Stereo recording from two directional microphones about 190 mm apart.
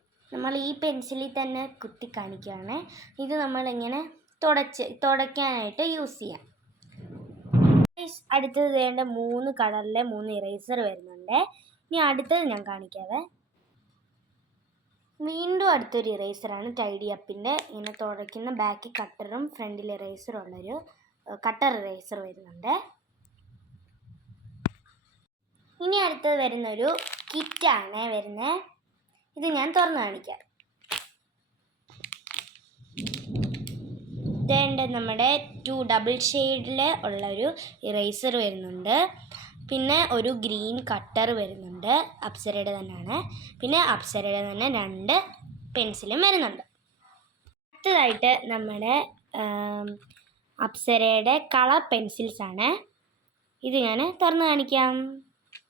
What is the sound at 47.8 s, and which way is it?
A woman's voice, 30° right (ahead or behind).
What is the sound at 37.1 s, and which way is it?
A woman's voice, 20° right (ahead or behind).